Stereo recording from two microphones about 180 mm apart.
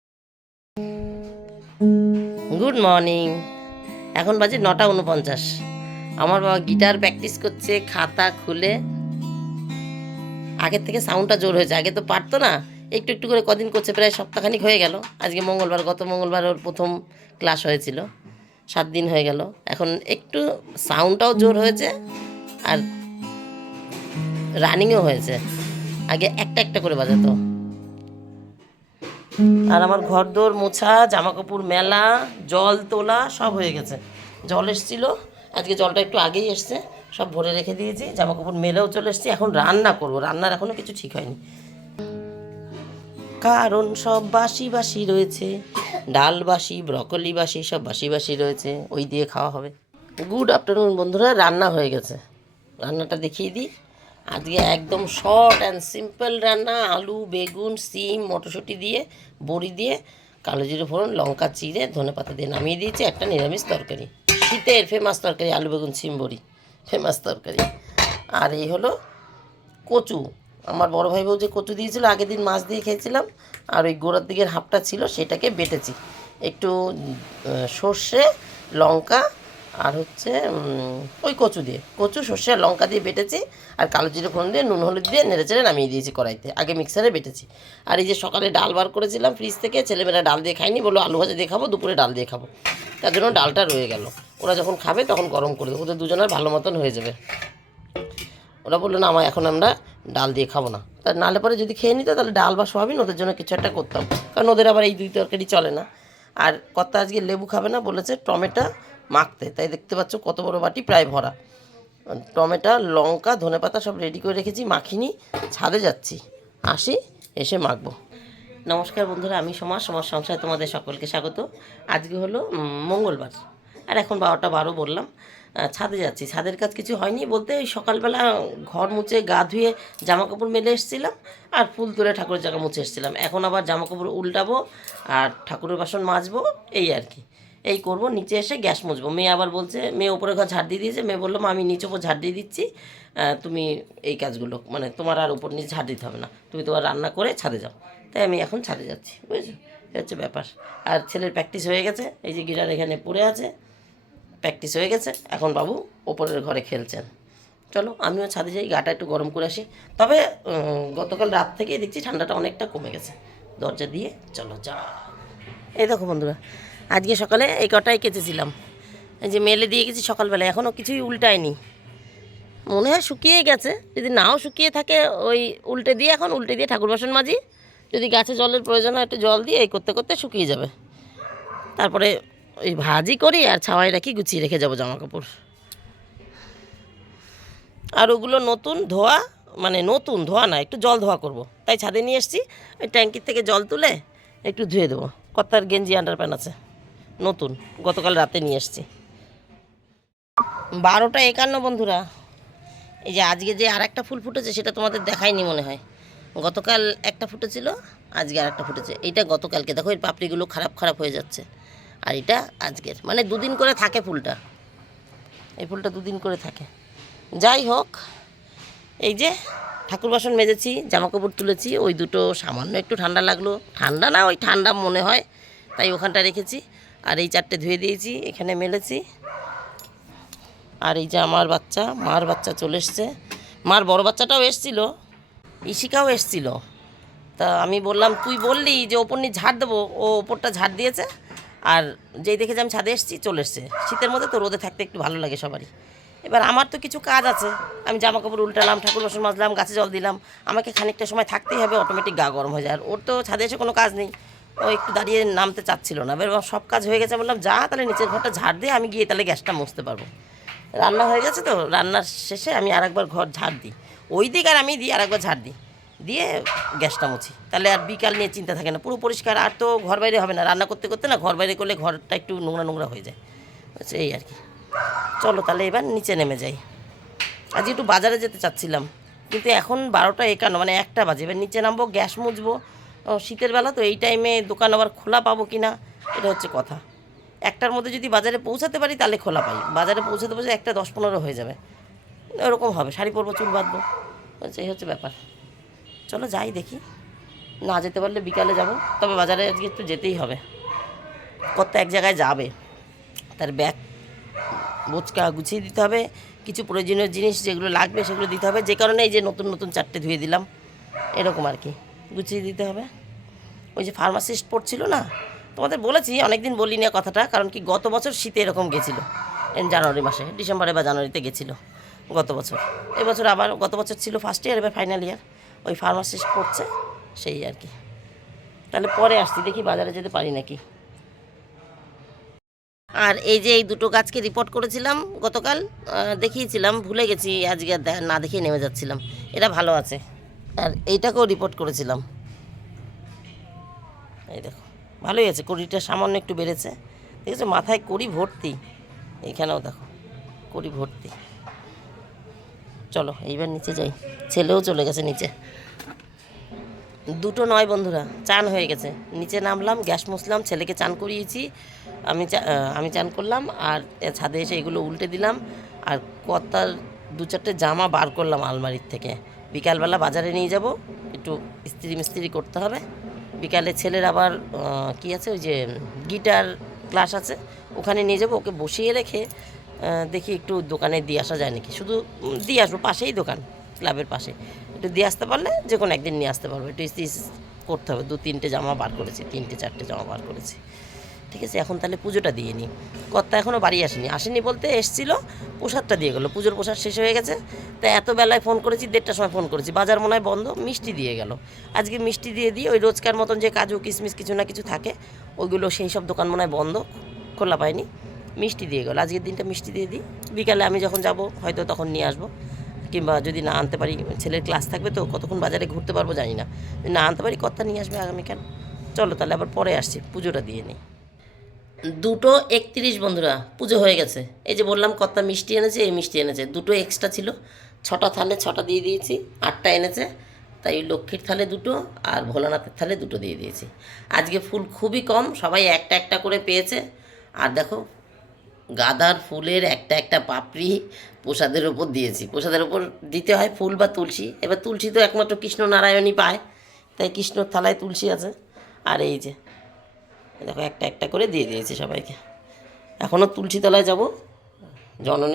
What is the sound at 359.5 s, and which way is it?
A man's voice, centre (ahead or behind).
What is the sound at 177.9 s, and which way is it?
A man's voice, 25° left (ahead or behind).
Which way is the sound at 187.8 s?
Centre (ahead or behind).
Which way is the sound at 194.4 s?
20° left (ahead or behind).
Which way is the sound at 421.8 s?
Centre (ahead or behind).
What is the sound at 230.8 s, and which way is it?
Speech, 5° left (ahead or behind).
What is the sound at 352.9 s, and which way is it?
Speech, 5° left (ahead or behind).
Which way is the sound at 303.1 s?
Centre (ahead or behind).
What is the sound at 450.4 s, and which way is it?
Speech, centre (ahead or behind).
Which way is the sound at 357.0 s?
Centre (ahead or behind).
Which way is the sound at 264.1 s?
Centre (ahead or behind).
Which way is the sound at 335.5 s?
Centre (ahead or behind).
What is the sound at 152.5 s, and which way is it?
Speech, 30° right (ahead or behind).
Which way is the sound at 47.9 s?
Centre (ahead or behind).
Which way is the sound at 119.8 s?
5° left (ahead or behind).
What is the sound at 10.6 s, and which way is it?
Speech, centre (ahead or behind).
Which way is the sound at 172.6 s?
20° left (ahead or behind).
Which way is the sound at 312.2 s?
5° left (ahead or behind).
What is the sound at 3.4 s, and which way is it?
Music, 20° left (ahead or behind).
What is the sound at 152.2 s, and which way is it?
A woman's voice, 15° right (ahead or behind).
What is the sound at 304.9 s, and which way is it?
Speech, 5° left (ahead or behind).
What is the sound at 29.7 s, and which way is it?
Speech, 15° right (ahead or behind).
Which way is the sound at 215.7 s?
5° left (ahead or behind).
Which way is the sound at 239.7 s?
Centre (ahead or behind).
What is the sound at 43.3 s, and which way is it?
Speech, 5° right (ahead or behind).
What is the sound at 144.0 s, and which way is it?
A woman's voice, centre (ahead or behind).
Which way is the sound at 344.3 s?
Centre (ahead or behind).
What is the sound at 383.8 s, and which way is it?
A man's voice, centre (ahead or behind).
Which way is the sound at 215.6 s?
5° left (ahead or behind).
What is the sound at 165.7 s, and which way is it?
A woman's voice, 15° left (ahead or behind).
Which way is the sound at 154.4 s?
Centre (ahead or behind).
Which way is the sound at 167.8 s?
10° left (ahead or behind).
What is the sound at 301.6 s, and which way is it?
Speech, centre (ahead or behind).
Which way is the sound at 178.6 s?
10° left (ahead or behind).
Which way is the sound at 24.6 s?
Centre (ahead or behind).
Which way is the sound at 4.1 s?
5° left (ahead or behind).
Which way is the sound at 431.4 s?
5° right (ahead or behind).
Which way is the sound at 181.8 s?
Centre (ahead or behind).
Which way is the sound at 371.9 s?
5° right (ahead or behind).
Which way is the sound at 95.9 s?
5° left (ahead or behind).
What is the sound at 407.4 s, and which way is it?
Speech, centre (ahead or behind).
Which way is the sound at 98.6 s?
5° left (ahead or behind).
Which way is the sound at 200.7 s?
5° left (ahead or behind).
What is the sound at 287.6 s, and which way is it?
Speech, 5° right (ahead or behind).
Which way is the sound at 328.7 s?
5° left (ahead or behind).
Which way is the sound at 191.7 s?
Centre (ahead or behind).